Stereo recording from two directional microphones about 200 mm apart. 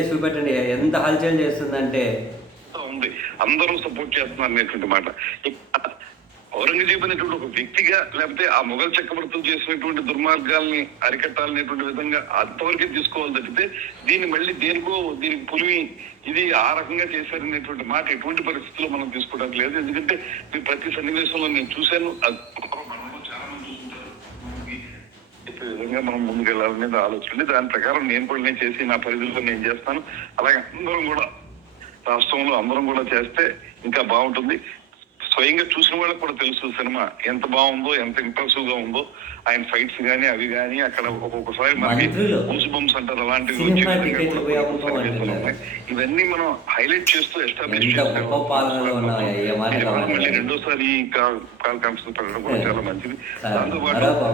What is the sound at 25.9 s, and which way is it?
A man's voice, 45° right (ahead or behind).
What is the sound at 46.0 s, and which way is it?
Speech, 40° right (ahead or behind).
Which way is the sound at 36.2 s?
45° right (ahead or behind).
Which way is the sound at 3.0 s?
40° right (ahead or behind).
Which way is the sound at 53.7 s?
45° right (ahead or behind).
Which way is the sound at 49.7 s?
40° right (ahead or behind).